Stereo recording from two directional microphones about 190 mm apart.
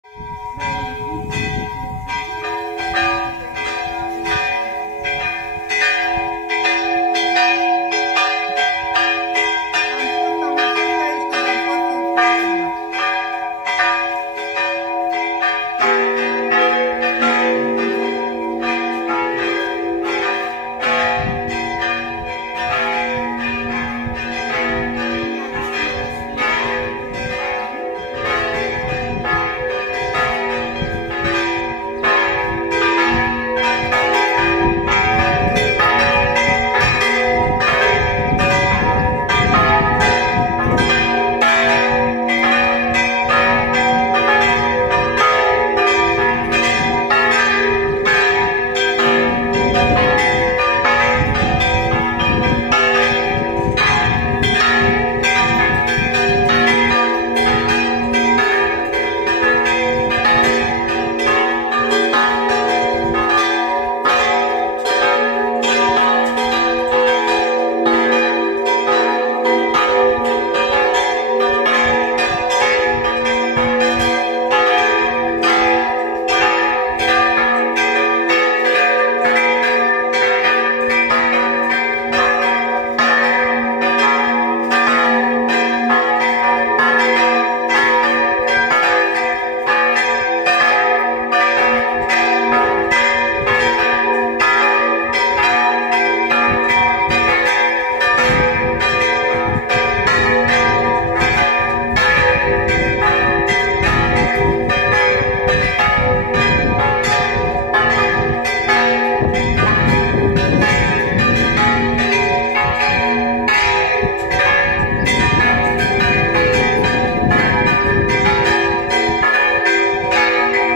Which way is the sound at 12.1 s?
15° left (ahead or behind).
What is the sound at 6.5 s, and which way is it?
Church bell, 65° right (ahead or behind).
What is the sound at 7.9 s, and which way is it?
Change ringing, 35° right (ahead or behind).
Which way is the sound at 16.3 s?
30° left (ahead or behind).